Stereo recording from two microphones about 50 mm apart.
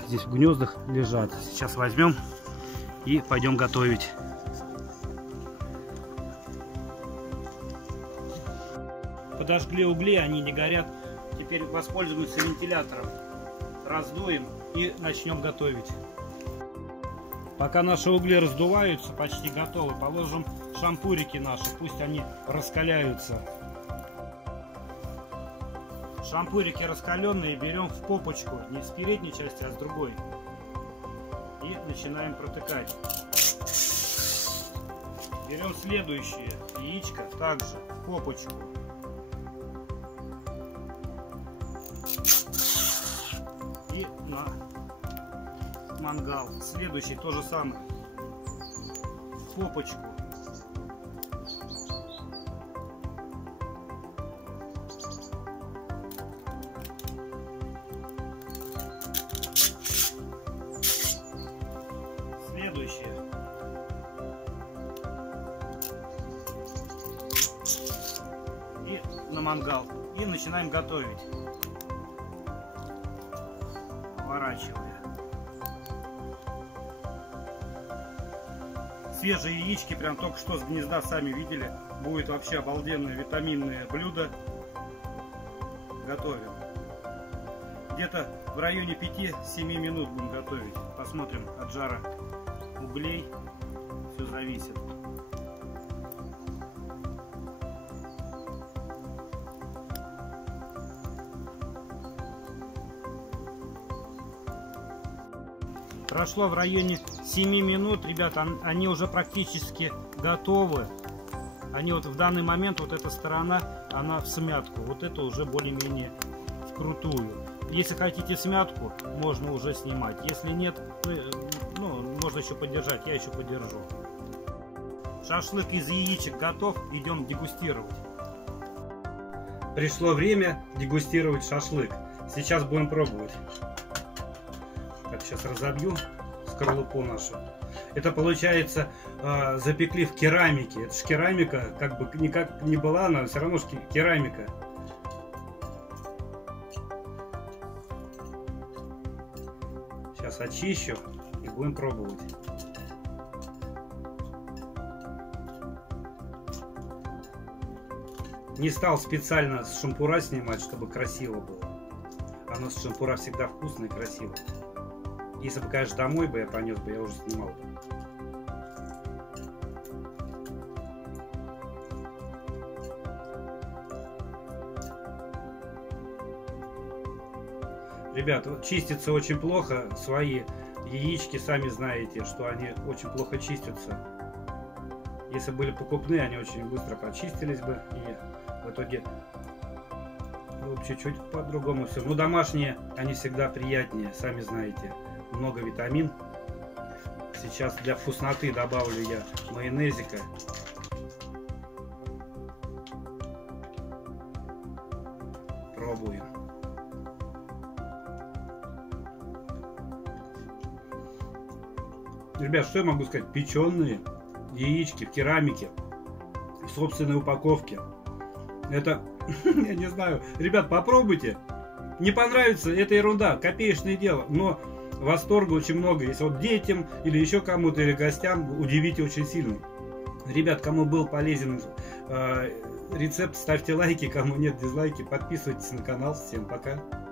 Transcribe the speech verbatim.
здесь в гнездах лежат. Сейчас возьмем и пойдем готовить. Подожгли угли, они не горят. Теперь воспользуемся вентилятором. Раздуем и начнем готовить. Пока наши угли раздуваются, почти готовы, положим шампурики наши, пусть они раскаляются. Шампурики раскаленные берем в попочку, не с передней части, а с другой. И начинаем протыкать. Берем следующее яичко, также в попочку. И на мангал. Следующий то же самое. В попочку. Следующее. И на мангал. И начинаем готовить. Поворачивая. Свежие яички, прям только что с гнезда, сами видели. Будет вообще обалденное витаминное блюдо. Готовим. Где-то в районе пяти-семи минут будем готовить. Посмотрим от жара углей. Все зависит. Прошло в районе семи минут, ребята, они уже практически готовы. Они вот в данный момент, вот эта сторона, она в смятку, вот это уже более-менее вкрутую. Если хотите смятку, можно уже снимать. Если нет, ну, можно еще подержать, я еще подержу. Шашлык из яичек готов, идем дегустировать. Пришло время дегустировать шашлык. Сейчас будем пробовать. Так, сейчас разобью скорлупу нашу. Это получается э, запекли в керамике. Это же керамика, как бы никак не была, она все равно же керамика. Сейчас очищу и будем пробовать. Не стал специально с шампура снимать, чтобы красиво было. Оно с шампура всегда вкусно и красиво. Если бы, конечно, домой бы я понес бы, я уже снимал бы. Ребят, вот чистится очень плохо. Свои яички, сами знаете, что они очень плохо чистятся. Если были покупные, они очень быстро почистились бы. И в итоге ну, чуть-чуть по-другому все. Но домашние, они всегда приятнее, сами знаете. Много витамин. Сейчас для вкусноты добавлю я майонезика. Пробуем. Ребят, что я могу сказать? Печеные яички в керамике, в собственной упаковке. Это, я не знаю. Ребят, попробуйте. Не понравится, это ерунда, копеечное дело. Но восторга очень много. Если вот детям или еще кому-то, или гостям, удивите очень сильно. Ребят, кому был полезен э, рецепт, ставьте лайки, кому нет, дизлайки. Подписывайтесь на канал. Всем пока.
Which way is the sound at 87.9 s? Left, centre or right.
Left.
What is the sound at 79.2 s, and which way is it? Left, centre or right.
Speech, left.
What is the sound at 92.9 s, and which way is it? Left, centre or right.
Speech, left.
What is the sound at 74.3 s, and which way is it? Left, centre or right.
Speech, left.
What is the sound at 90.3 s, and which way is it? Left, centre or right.
Speech, left.